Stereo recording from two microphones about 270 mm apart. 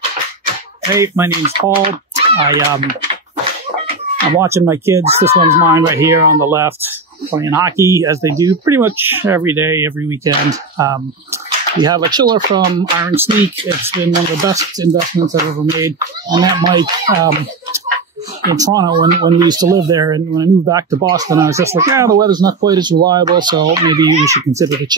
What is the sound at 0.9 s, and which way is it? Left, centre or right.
Speech, centre.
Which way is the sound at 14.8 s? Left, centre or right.
Centre.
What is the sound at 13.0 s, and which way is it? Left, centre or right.
Speech, centre.